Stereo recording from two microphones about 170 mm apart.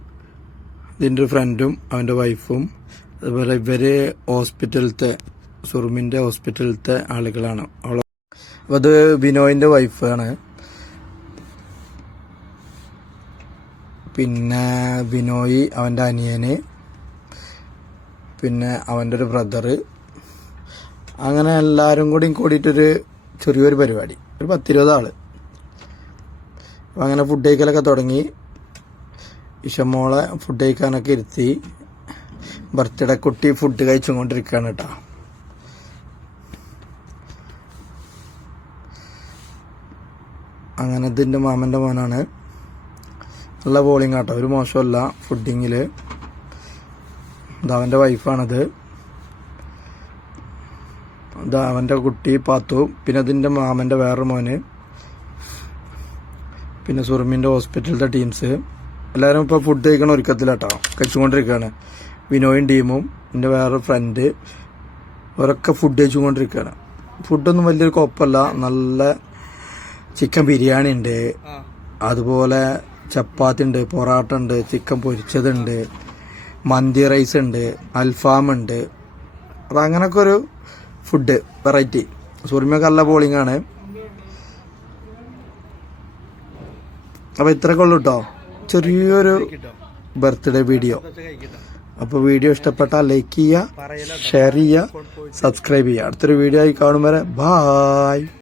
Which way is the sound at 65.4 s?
15° left (ahead or behind).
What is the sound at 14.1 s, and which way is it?
Speech, 15° left (ahead or behind).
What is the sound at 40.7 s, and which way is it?
A man's voice, 20° left (ahead or behind).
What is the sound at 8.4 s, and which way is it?
Speech, 20° left (ahead or behind).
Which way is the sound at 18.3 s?
20° left (ahead or behind).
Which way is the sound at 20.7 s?
25° left (ahead or behind).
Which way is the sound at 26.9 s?
20° left (ahead or behind).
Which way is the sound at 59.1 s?
10° left (ahead or behind).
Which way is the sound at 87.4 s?
20° left (ahead or behind).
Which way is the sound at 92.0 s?
20° left (ahead or behind).